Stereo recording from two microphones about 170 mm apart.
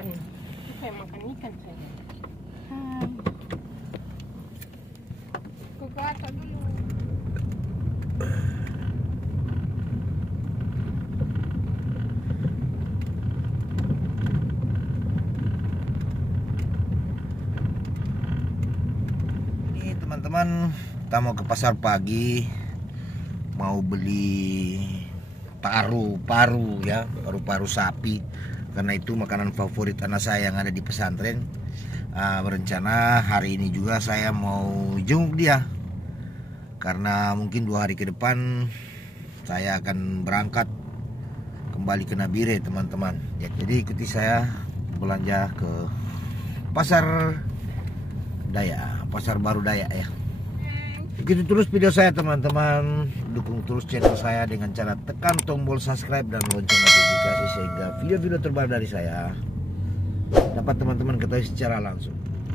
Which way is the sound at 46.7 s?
20° left (ahead or behind).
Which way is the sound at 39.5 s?
20° left (ahead or behind).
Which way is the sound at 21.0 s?
15° left (ahead or behind).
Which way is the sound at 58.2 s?
10° left (ahead or behind).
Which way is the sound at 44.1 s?
15° left (ahead or behind).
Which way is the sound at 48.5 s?
30° left (ahead or behind).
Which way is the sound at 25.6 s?
10° left (ahead or behind).